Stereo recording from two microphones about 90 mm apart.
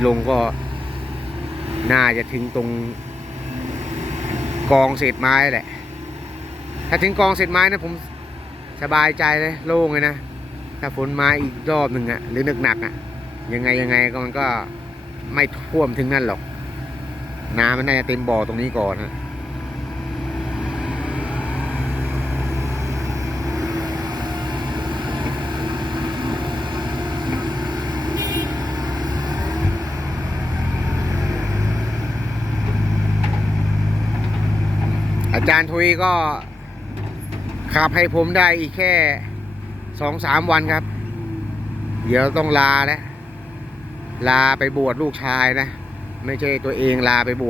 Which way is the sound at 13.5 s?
15° right (ahead or behind).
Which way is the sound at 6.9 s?
5° right (ahead or behind).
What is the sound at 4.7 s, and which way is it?
Speech, 5° right (ahead or behind).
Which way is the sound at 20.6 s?
10° right (ahead or behind).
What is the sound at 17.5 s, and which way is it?
Speech, 15° right (ahead or behind).